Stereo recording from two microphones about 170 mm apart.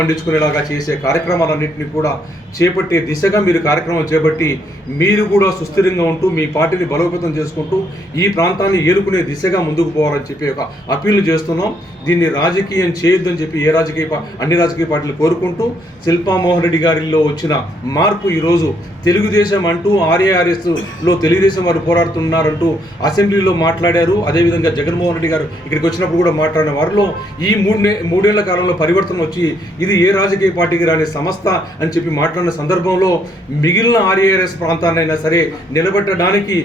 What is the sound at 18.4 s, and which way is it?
Speech, 20° left (ahead or behind).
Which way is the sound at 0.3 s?
20° left (ahead or behind).